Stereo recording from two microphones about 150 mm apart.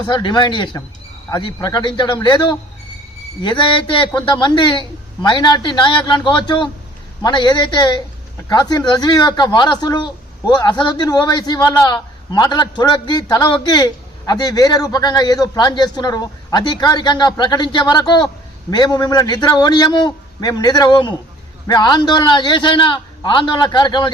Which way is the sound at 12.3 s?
30° left (ahead or behind).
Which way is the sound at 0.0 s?
30° left (ahead or behind).